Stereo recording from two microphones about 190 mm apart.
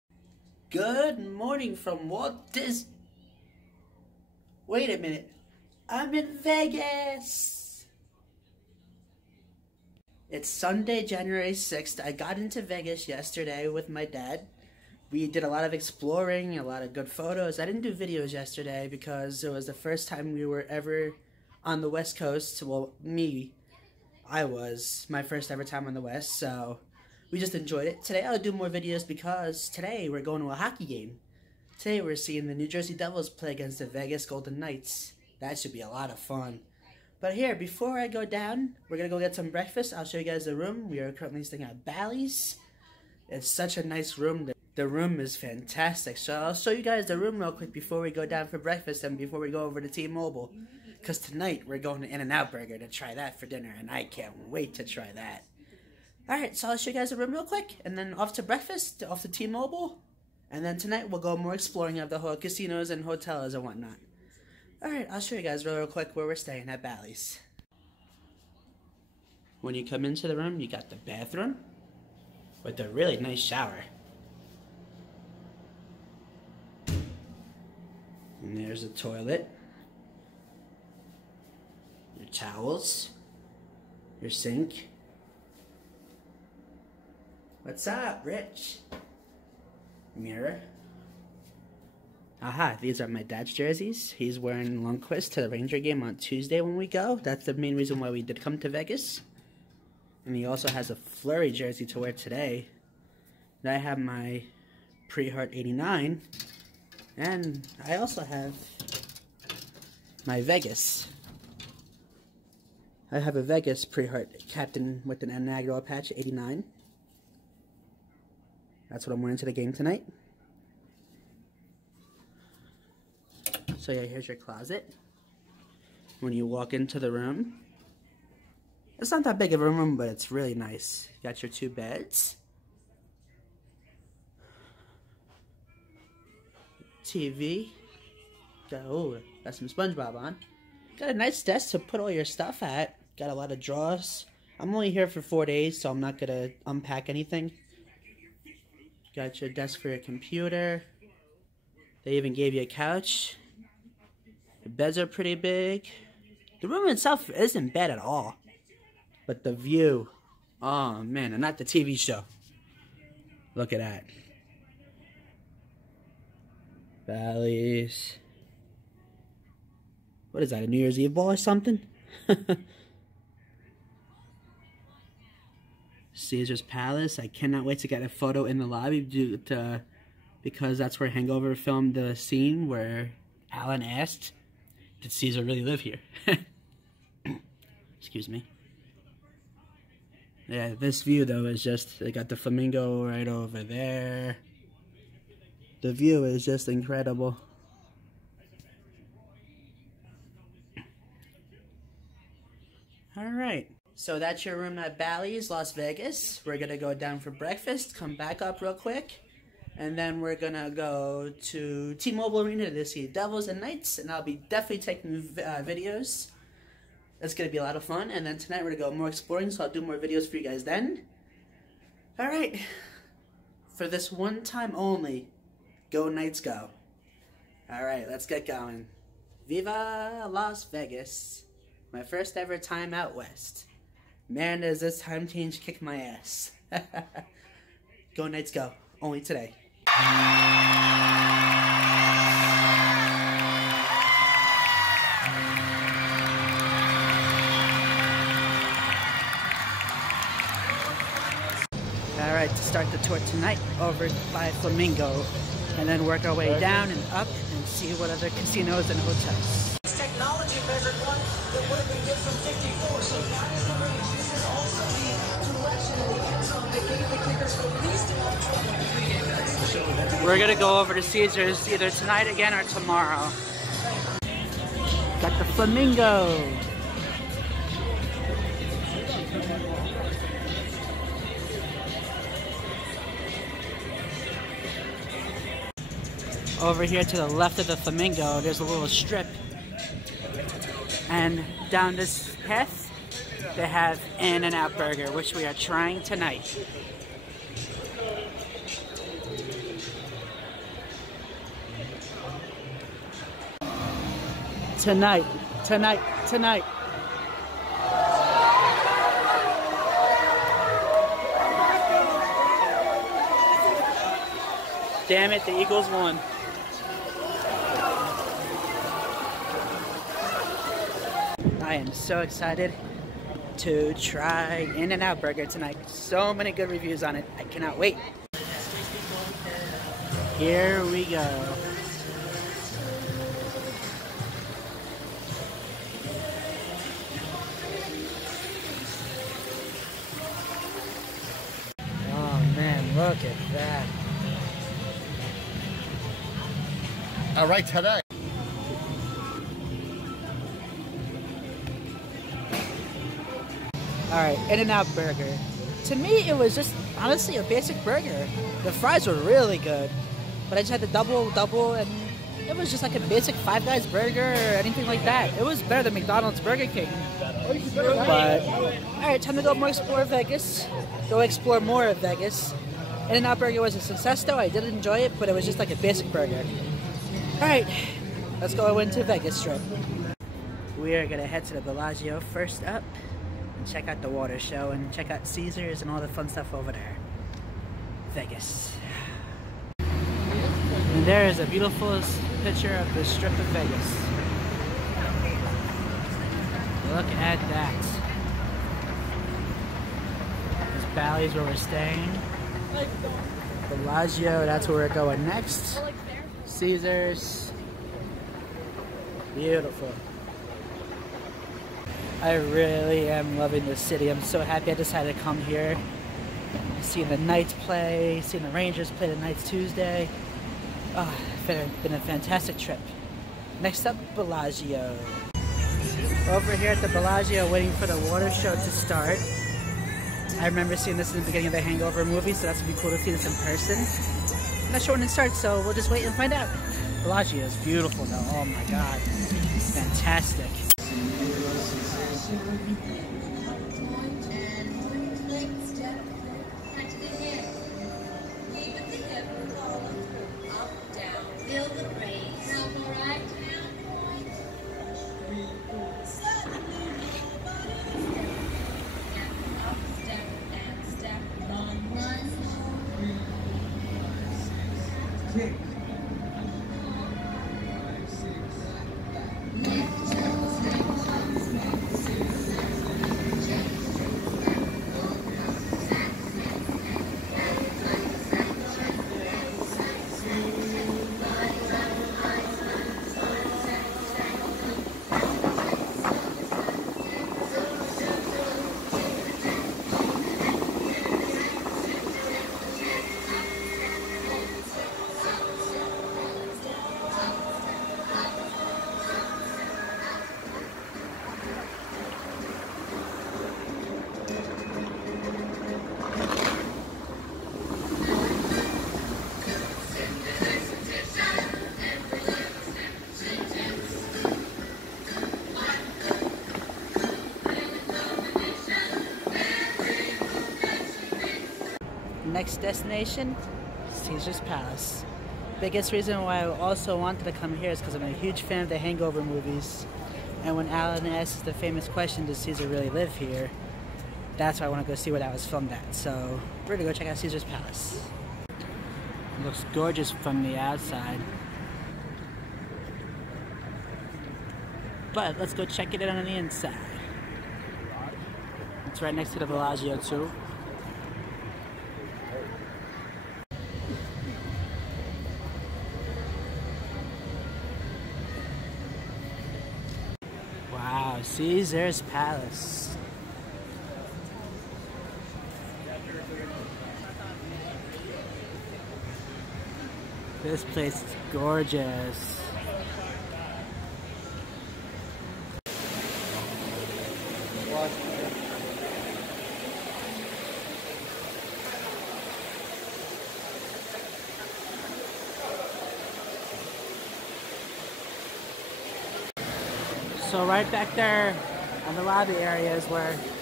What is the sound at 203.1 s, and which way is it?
Speech, 5° left (ahead or behind).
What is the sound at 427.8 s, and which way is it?
Speech, 10° right (ahead or behind).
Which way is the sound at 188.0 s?
5° right (ahead or behind).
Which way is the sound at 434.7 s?
Centre (ahead or behind).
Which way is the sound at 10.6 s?
Centre (ahead or behind).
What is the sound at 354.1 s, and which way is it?
Speech, 5° right (ahead or behind).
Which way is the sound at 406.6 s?
20° right (ahead or behind).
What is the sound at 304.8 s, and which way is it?
Speech, 10° right (ahead or behind).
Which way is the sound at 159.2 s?
10° right (ahead or behind).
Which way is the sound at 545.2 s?
5° right (ahead or behind).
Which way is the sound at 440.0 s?
5° left (ahead or behind).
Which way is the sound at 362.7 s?
Centre (ahead or behind).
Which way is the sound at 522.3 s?
5° left (ahead or behind).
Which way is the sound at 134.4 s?
10° left (ahead or behind).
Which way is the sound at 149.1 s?
5° right (ahead or behind).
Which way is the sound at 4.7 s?
5° right (ahead or behind).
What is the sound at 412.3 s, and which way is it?
Speech, centre (ahead or behind).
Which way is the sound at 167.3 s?
Centre (ahead or behind).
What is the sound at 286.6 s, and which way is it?
Speech, centre (ahead or behind).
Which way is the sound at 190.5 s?
10° right (ahead or behind).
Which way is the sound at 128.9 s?
15° left (ahead or behind).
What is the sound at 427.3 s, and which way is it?
Speech, 5° left (ahead or behind).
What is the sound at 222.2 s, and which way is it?
Speech, centre (ahead or behind).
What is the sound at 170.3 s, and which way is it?
Speech, 5° right (ahead or behind).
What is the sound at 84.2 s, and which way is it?
Speech, 20° right (ahead or behind).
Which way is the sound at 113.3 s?
20° right (ahead or behind).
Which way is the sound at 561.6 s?
10° left (ahead or behind).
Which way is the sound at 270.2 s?
5° left (ahead or behind).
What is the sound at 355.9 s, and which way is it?
Speech, 5° right (ahead or behind).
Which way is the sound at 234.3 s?
Centre (ahead or behind).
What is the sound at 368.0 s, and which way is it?
Speech, centre (ahead or behind).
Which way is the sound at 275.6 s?
5° right (ahead or behind).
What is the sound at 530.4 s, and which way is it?
Speech, 5° left (ahead or behind).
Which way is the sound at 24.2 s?
Centre (ahead or behind).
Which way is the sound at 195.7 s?
15° right (ahead or behind).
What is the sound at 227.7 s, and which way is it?
Speech, centre (ahead or behind).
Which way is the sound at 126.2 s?
Centre (ahead or behind).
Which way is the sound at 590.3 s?
5° left (ahead or behind).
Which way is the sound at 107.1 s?
15° right (ahead or behind).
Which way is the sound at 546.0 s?
Centre (ahead or behind).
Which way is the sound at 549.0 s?
Centre (ahead or behind).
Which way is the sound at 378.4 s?
Centre (ahead or behind).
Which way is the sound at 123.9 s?
20° right (ahead or behind).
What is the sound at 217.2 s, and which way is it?
Speech, 5° left (ahead or behind).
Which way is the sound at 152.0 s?
Centre (ahead or behind).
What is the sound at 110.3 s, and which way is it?
Speech, 25° right (ahead or behind).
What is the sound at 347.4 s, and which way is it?
Speech, 60° right (ahead or behind).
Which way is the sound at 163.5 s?
10° right (ahead or behind).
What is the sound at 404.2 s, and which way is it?
Speech, 15° right (ahead or behind).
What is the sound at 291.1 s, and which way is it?
A woman's voice, 5° left (ahead or behind).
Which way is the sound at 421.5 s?
Centre (ahead or behind).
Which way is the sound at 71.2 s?
5° right (ahead or behind).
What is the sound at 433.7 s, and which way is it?
Speech, 55° left (ahead or behind).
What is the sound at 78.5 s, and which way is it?
Speech, 5° right (ahead or behind).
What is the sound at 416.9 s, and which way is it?
Speech, centre (ahead or behind).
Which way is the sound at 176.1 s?
5° right (ahead or behind).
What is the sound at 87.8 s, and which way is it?
Speech, 10° right (ahead or behind).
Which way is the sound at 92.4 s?
15° right (ahead or behind).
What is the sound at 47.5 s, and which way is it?
Speech, 10° left (ahead or behind).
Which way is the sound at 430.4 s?
Centre (ahead or behind).